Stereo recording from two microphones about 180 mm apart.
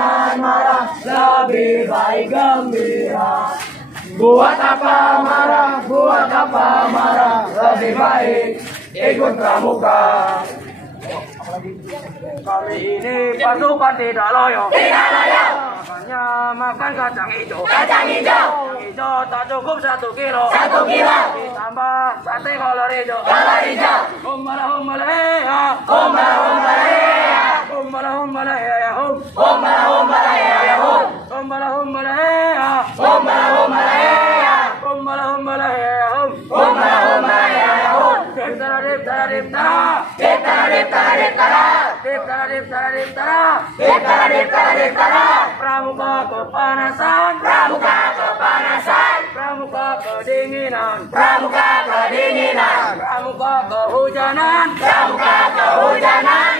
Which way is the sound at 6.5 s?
Centre (ahead or behind).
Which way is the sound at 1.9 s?
15° right (ahead or behind).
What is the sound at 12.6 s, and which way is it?
Speech, 25° left (ahead or behind).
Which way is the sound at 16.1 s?
20° left (ahead or behind).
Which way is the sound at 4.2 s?
5° left (ahead or behind).